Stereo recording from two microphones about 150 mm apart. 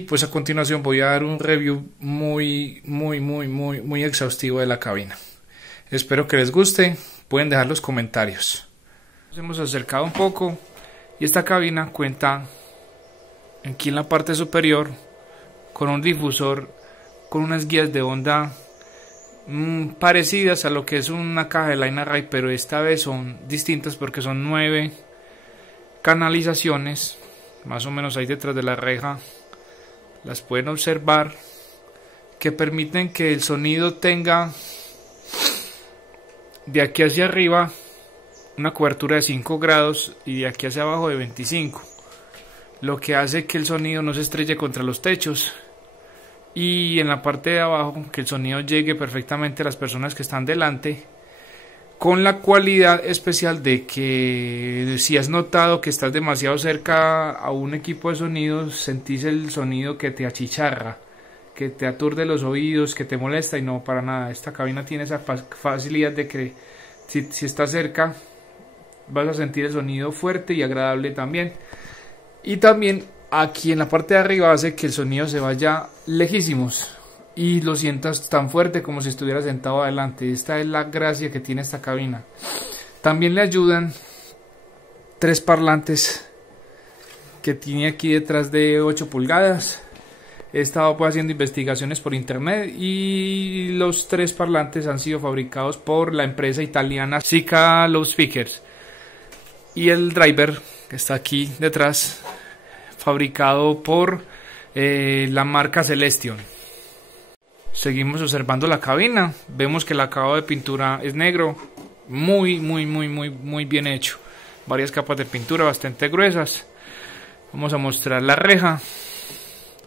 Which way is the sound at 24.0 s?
10° left (ahead or behind).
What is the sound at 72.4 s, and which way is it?
Speech, 5° left (ahead or behind).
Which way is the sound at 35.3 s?
20° left (ahead or behind).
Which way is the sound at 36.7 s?
15° left (ahead or behind).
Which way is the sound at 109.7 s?
5° left (ahead or behind).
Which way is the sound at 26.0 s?
10° left (ahead or behind).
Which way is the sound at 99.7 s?
15° left (ahead or behind).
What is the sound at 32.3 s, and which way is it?
Speech, 20° left (ahead or behind).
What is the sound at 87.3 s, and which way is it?
Speech, 5° left (ahead or behind).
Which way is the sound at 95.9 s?
5° left (ahead or behind).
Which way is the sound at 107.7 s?
10° left (ahead or behind).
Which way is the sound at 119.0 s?
10° left (ahead or behind).